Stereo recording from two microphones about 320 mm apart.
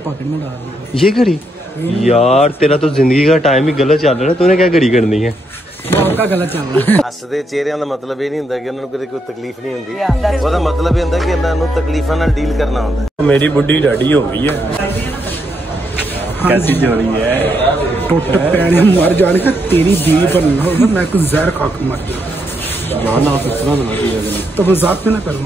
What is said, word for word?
Pocket में डाल ये घड़ी। यार तेरा तो जिंदगी का टाइम ही गलत चल रहा है, तूने क्या घड़ी करनी है? आपका गलत चल रहा है। हसदे चेहरिਆਂ ਦਾ मतलब ये नहीं ਹੁੰਦਾ कि ਉਹਨਾਂ ਨੂੰ ਕਦੇ ਕੋਈ ਤਕਲੀਫ ਨਹੀਂ ਹੁੰਦੀ, ਉਹਦਾ मतलब ਇਹ ਹੁੰਦਾ ਕਿ ਇਹਨਾਂ ਨੂੰ ਤਕਲੀਫਾਂ ਨਾਲ ਡੀਲ ਕਰਨਾ ਹੁੰਦਾ। मेरी बुढ़ी रेडी हो गई है। कैसी जो रही है? टुट पैने मर जाने का तेरी बीवी पर ना हो, मैं कुछ जहर खा के मर जाऊँ। तो मजाक में ना करूँ।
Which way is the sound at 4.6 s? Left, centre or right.
Centre.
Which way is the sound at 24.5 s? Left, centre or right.
Centre.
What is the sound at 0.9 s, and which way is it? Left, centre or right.
Speech, centre.